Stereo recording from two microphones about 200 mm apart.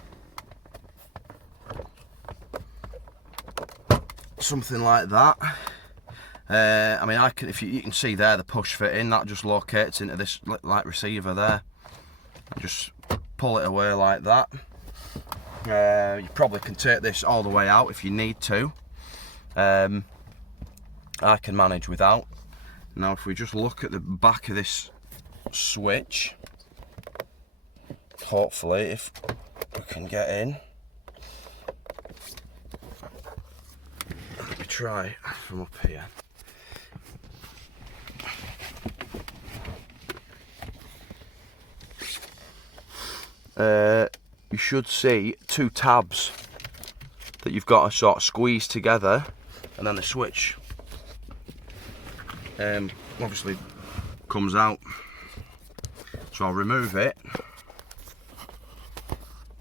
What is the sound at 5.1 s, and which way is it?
Speech, 60° left (ahead or behind).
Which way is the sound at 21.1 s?
90° left.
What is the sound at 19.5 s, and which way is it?
Speech, 75° left (ahead or behind).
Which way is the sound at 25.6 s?
40° left (ahead or behind).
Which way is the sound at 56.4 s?
Centre (ahead or behind).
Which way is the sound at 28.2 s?
40° left (ahead or behind).